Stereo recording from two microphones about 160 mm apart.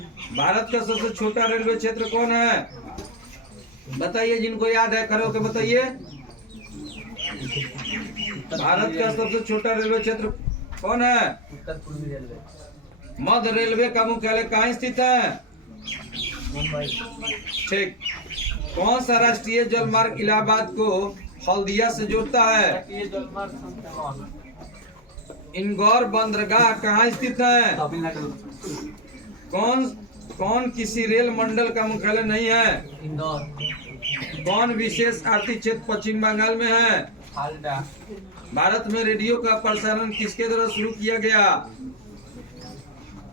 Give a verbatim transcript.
भारत का सबसे छोटा रेलवे क्षेत्र कौन है? बताइए, जिनको याद है खड़े होकर बताइए। भारत का सबसे छोटा रेलवे क्षेत्र कौन है? उत्तर पूर्वी रेलवे। मध्य रेलवे का मुख्यालय कहाँ स्थित है? मुंबई। ठीक। कौन सा राष्ट्रीय जलमार्ग इलाहाबाद को हल्दिया से जोड़ता है? इंदौर बंदरगाह कहाँ स्थित है? कौन कौन किसी रेल मंडल का मुख्यालय नहीं है? इंदौर। कौन विशेष आर्थिक क्षेत्र पश्चिम बंगाल में है? हालडा। भारत में रेडियो का प्रसारण किसके द्वारा शुरू किया गया?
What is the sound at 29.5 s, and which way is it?
A man's voice, 65° left (ahead or behind).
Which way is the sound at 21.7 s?
70° left (ahead or behind).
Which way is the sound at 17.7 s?
65° left (ahead or behind).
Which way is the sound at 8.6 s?
65° left (ahead or behind).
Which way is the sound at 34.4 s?
70° left (ahead or behind).